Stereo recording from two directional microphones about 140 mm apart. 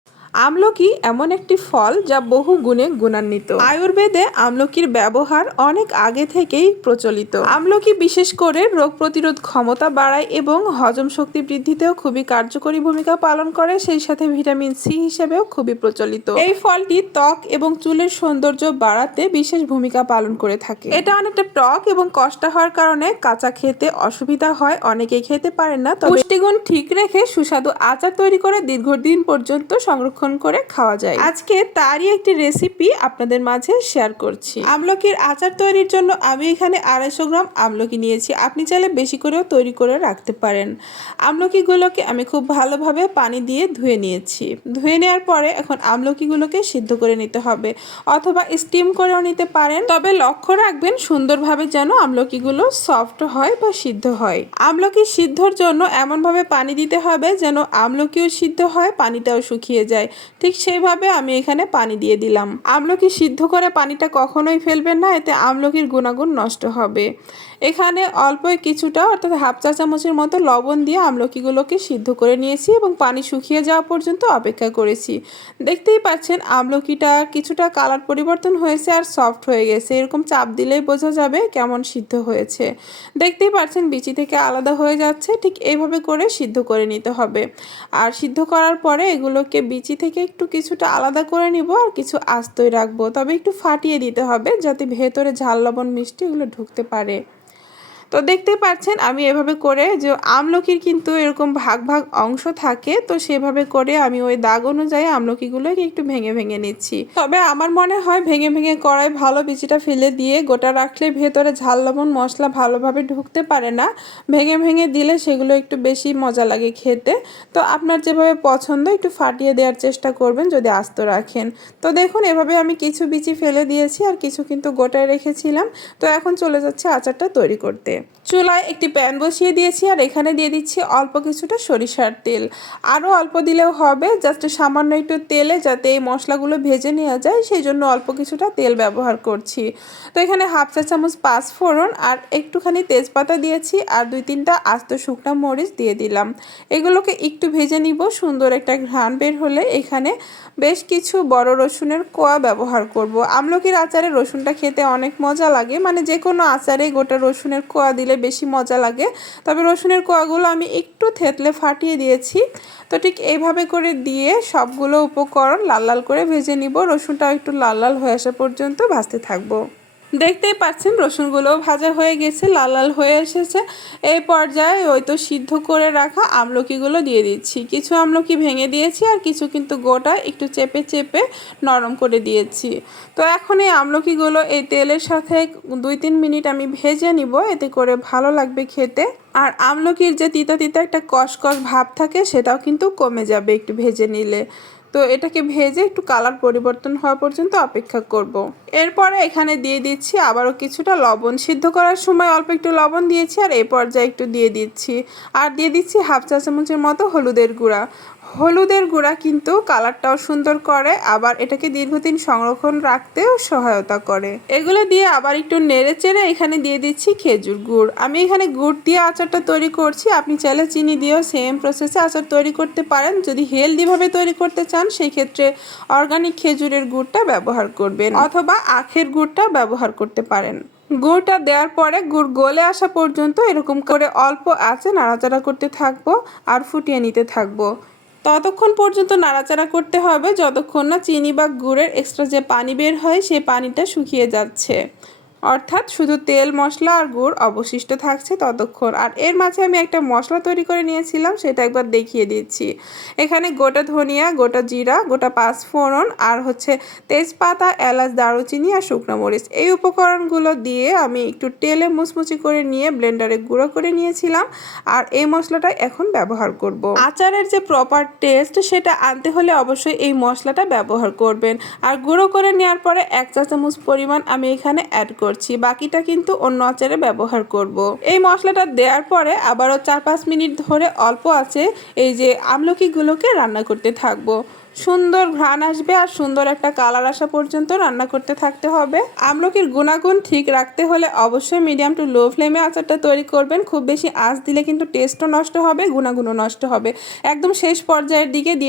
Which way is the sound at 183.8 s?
30° left (ahead or behind).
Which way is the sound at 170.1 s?
50° left (ahead or behind).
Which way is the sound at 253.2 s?
30° left (ahead or behind).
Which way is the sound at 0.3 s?
45° left (ahead or behind).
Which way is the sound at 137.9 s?
30° left (ahead or behind).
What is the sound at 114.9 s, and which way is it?
A woman's voice, 35° left (ahead or behind).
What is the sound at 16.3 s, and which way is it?
Speech, 45° left (ahead or behind).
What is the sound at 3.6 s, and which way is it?
A woman's voice, 50° left (ahead or behind).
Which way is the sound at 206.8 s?
25° left (ahead or behind).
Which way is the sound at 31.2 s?
50° left (ahead or behind).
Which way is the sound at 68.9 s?
35° left (ahead or behind).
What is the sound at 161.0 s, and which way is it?
A woman's voice, 30° left (ahead or behind).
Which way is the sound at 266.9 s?
55° left (ahead or behind).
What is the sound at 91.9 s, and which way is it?
Speech, 30° left (ahead or behind).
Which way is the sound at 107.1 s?
40° left (ahead or behind).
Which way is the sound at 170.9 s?
35° left (ahead or behind).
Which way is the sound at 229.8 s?
35° left (ahead or behind).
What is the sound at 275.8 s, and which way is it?
Speech, 40° left (ahead or behind).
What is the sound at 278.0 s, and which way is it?
Speech, 45° left (ahead or behind).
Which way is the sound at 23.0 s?
45° left (ahead or behind).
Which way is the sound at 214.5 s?
40° left (ahead or behind).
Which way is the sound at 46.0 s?
35° left (ahead or behind).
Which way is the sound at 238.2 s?
50° left (ahead or behind).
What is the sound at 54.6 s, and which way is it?
A woman's voice, 45° left (ahead or behind).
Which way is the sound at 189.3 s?
50° left (ahead or behind).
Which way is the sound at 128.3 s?
40° left (ahead or behind).